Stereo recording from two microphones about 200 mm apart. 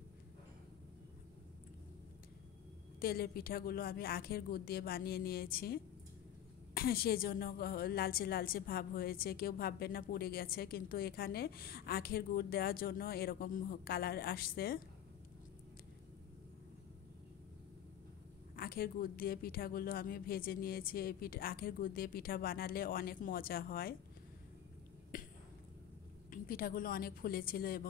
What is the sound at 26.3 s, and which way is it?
A woman's voice, 45° left (ahead or behind).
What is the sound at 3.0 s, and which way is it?
A woman's voice, 50° left (ahead or behind).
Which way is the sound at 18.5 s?
50° left (ahead or behind).